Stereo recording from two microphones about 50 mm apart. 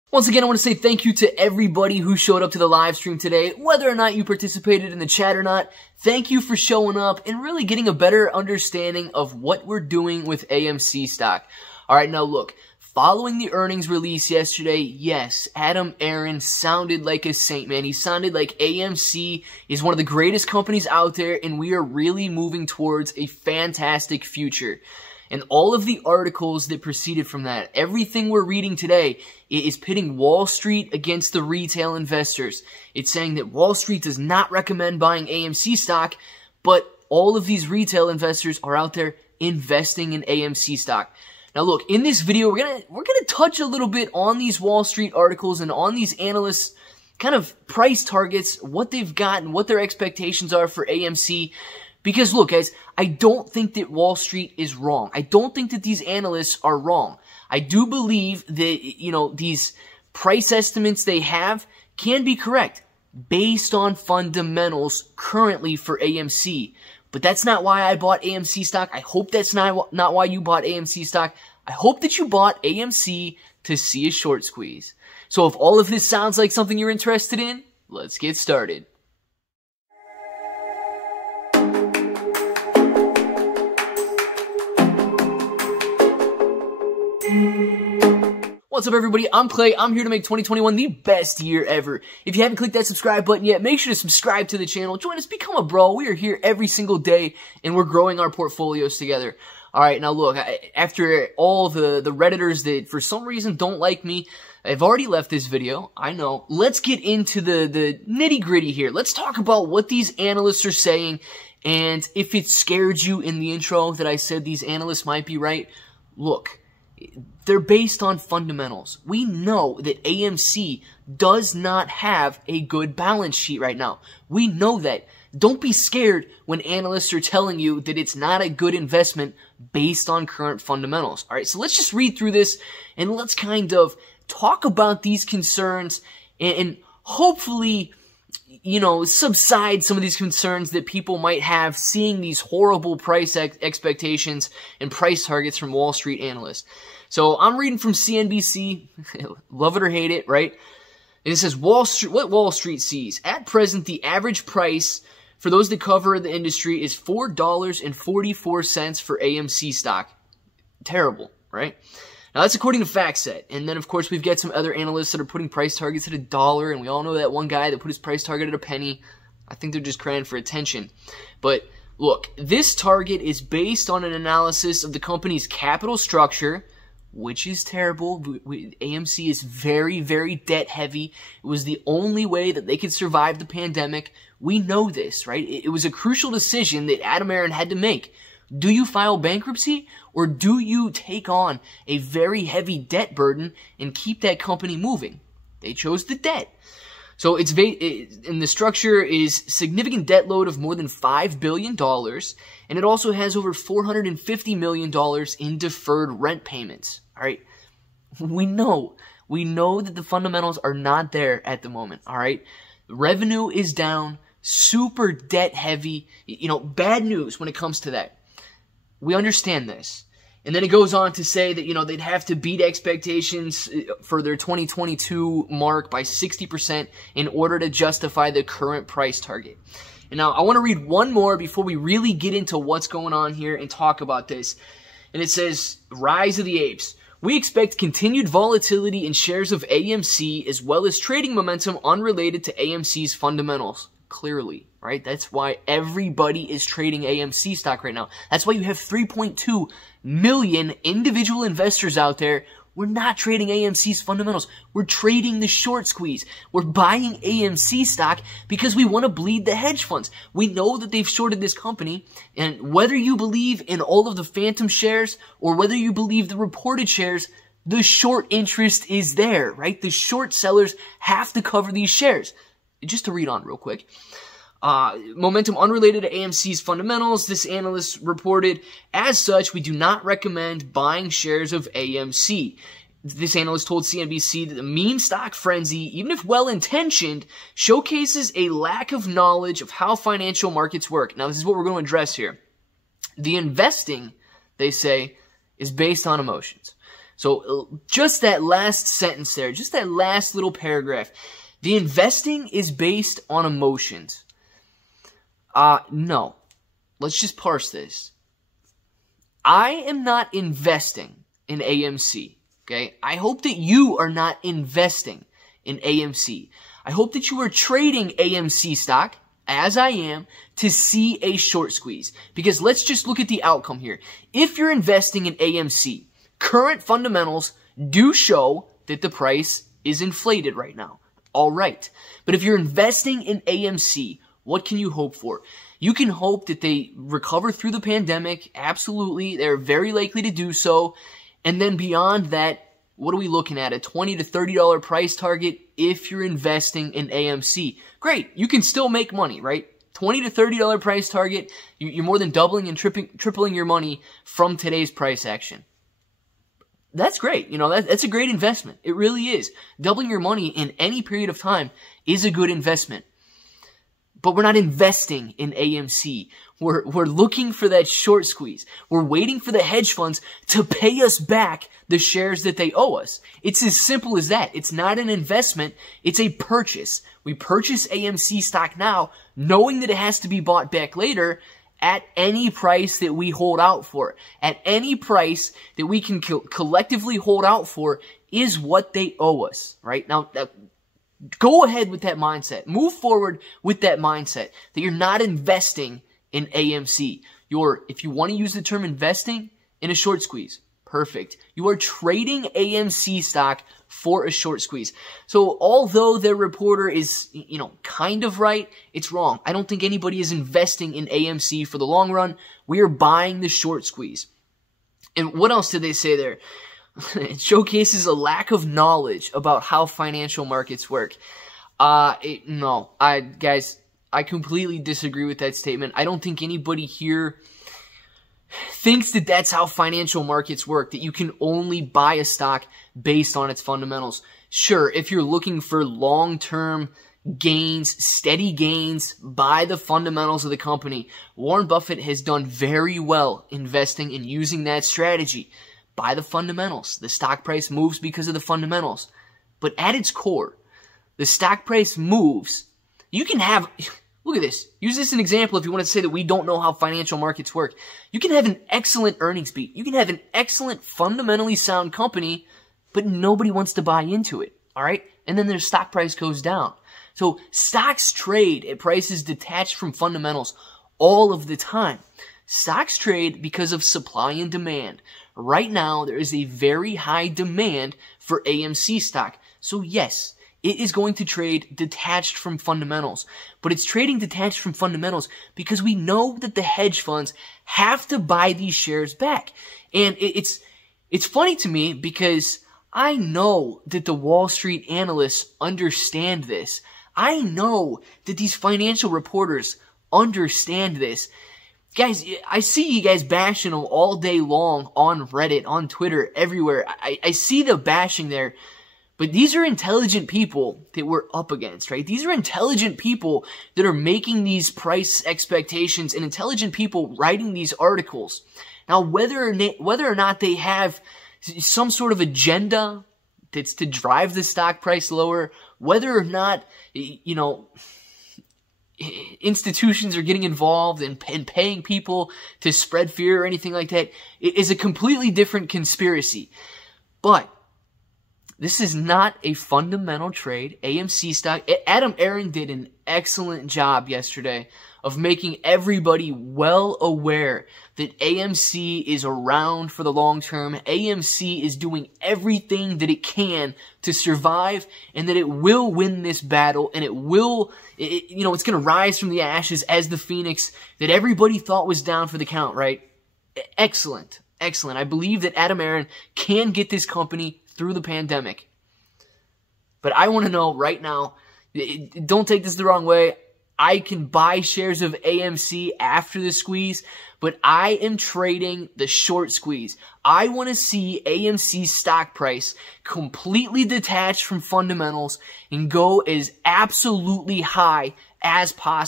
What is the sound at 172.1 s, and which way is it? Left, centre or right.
Speech, right.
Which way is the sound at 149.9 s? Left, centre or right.
Right.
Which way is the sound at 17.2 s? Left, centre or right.
Right.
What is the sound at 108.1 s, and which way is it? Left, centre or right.
Speech, right.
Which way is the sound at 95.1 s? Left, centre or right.
Right.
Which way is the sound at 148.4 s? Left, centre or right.
Right.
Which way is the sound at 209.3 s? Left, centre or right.
Right.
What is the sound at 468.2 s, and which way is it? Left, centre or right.
Speech, right.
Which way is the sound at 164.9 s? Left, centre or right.
Right.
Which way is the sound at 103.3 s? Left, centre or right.
Right.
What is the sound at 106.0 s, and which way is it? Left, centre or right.
Speech, centre.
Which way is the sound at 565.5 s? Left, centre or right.
Right.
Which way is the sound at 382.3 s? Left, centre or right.
Right.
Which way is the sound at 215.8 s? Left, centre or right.
Centre.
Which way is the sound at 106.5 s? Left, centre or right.
Centre.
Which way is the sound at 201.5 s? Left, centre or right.
Centre.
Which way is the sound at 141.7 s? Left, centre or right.
Right.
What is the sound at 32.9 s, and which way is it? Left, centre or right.
Speech, right.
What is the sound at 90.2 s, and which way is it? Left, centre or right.
Speech, right.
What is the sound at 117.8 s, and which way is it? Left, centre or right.
Speech, right.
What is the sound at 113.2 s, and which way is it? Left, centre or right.
Speech, right.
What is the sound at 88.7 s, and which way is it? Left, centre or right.
Speech, right.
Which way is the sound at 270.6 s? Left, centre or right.
Right.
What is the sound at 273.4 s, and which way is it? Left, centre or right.
Speech, centre.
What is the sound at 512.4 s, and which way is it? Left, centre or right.
Speech, centre.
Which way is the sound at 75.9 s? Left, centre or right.
Right.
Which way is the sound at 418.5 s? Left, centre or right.
Right.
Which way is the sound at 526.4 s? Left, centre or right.
Right.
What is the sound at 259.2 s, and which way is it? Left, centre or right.
Speech, right.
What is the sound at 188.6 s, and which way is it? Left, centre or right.
Speech, right.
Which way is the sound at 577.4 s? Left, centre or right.
Right.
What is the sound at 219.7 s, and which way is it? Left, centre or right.
Speech, centre.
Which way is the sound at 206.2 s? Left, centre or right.
Right.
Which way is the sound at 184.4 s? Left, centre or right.
Right.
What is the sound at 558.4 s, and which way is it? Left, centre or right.
Speech, right.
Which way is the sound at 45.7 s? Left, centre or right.
Right.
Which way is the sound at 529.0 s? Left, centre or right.
Right.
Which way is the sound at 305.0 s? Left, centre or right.
Right.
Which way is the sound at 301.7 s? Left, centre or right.
Centre.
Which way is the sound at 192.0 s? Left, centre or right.
Right.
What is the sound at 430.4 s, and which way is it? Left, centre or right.
Speech, right.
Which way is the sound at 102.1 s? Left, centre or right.
Right.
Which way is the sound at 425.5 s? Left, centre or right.
Right.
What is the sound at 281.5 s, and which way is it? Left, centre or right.
Speech, centre.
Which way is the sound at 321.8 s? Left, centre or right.
Centre.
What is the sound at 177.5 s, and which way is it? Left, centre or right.
Speech, right.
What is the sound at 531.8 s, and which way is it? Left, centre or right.
Speech, right.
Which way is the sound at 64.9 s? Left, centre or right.
Right.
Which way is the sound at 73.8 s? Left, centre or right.
Right.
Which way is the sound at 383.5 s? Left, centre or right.
Right.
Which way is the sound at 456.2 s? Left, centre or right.
Right.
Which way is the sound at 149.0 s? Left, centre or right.
Right.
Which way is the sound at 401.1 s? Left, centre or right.
Right.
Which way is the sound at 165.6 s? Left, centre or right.
Right.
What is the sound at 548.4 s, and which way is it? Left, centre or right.
Speech, right.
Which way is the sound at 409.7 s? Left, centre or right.
Centre.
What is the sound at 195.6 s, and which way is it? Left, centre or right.
Speech, right.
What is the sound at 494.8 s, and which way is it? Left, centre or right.
Speech, right.